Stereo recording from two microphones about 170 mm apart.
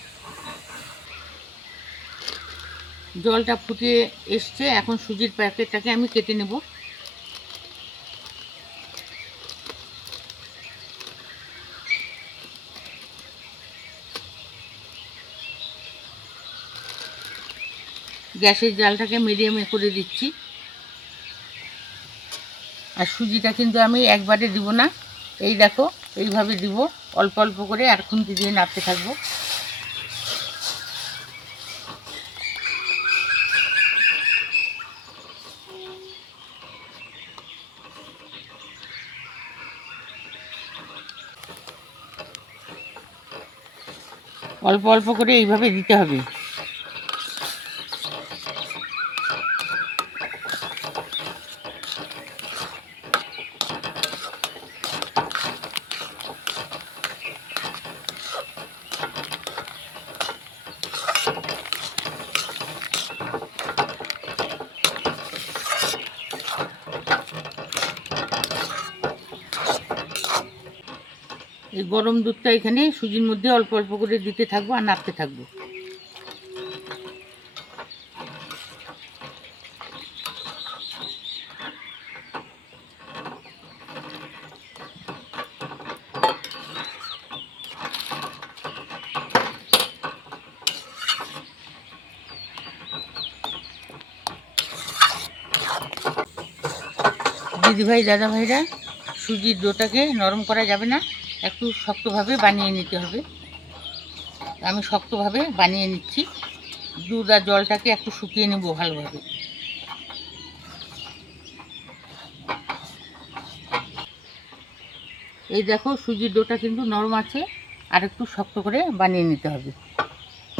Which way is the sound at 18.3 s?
5° right (ahead or behind).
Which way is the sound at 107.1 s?
5° right (ahead or behind).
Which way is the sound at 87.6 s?
15° right (ahead or behind).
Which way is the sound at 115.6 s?
5° right (ahead or behind).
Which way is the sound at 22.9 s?
10° right (ahead or behind).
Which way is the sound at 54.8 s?
15° right (ahead or behind).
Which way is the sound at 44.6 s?
25° right (ahead or behind).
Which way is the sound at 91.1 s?
15° right (ahead or behind).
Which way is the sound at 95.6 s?
20° right (ahead or behind).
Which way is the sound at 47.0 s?
25° right (ahead or behind).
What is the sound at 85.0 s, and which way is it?
Chicken, 15° right (ahead or behind).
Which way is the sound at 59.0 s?
5° right (ahead or behind).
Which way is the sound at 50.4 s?
20° right (ahead or behind).